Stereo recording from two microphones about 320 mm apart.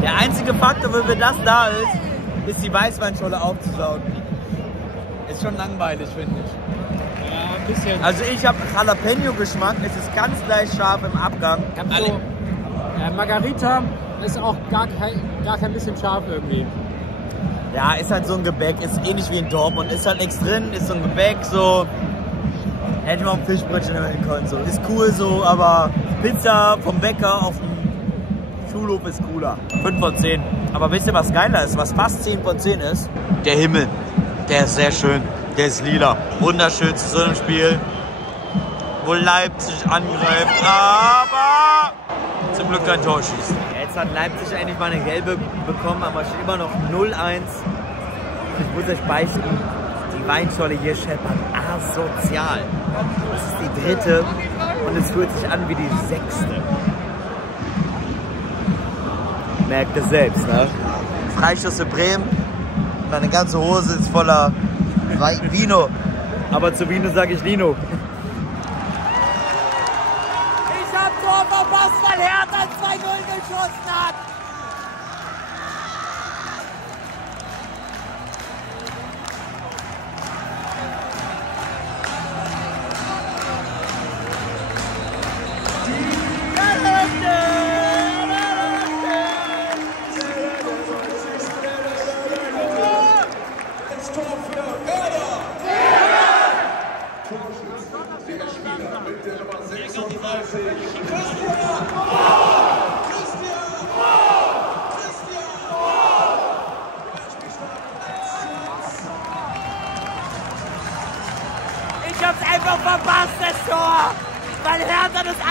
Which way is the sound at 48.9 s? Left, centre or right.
Centre.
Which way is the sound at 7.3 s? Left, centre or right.
Left.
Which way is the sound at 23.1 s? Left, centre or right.
Centre.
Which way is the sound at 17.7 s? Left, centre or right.
Centre.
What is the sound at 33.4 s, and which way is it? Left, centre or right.
Speech, centre.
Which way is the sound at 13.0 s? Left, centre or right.
Centre.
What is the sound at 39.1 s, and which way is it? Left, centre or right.
Speech, centre.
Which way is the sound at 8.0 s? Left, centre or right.
Centre.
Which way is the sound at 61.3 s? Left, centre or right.
Centre.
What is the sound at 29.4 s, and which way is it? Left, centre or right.
A man's voice, centre.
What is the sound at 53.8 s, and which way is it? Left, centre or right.
Speech, centre.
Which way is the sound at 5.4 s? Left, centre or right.
Centre.